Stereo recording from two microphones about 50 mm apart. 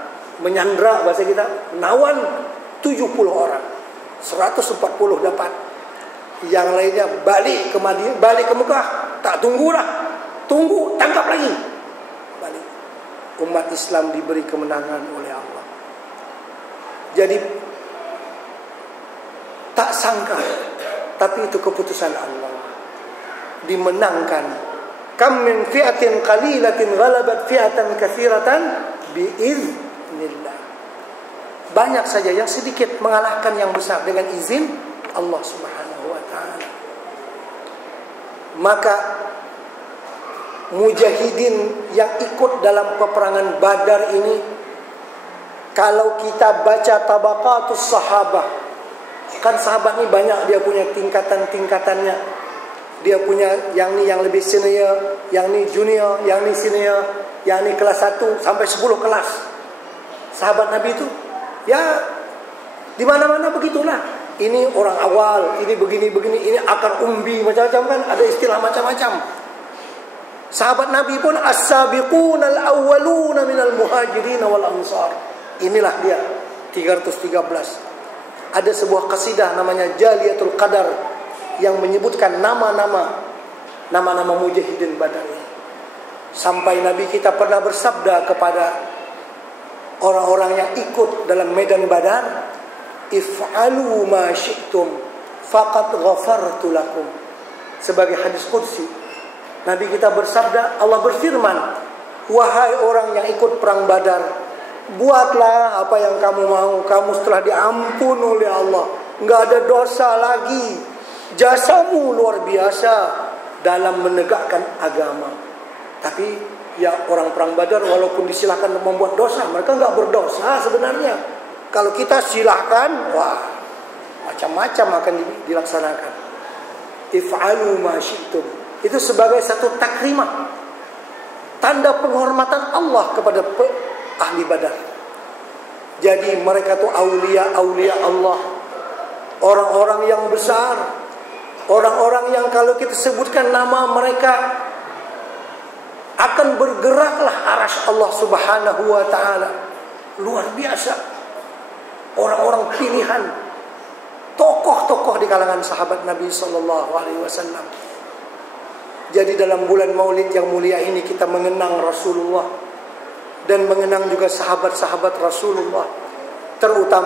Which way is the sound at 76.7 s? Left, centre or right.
Right.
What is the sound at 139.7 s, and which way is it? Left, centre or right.
A woman's voice, right.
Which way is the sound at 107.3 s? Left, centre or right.
Right.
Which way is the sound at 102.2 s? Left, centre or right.
Right.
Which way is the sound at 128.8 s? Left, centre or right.
Right.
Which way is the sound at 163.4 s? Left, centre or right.
Right.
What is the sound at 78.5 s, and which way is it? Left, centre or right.
A man's voice, right.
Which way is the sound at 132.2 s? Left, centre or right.
Right.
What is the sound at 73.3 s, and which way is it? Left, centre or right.
A man's voice, right.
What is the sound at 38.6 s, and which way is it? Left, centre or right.
Speech, right.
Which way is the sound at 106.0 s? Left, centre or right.
Right.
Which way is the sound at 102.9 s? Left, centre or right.
Right.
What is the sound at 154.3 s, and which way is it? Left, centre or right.
Speech, right.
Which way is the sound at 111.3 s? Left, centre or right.
Right.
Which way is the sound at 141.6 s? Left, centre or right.
Right.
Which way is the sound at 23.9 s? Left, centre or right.
Right.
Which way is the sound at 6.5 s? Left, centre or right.
Right.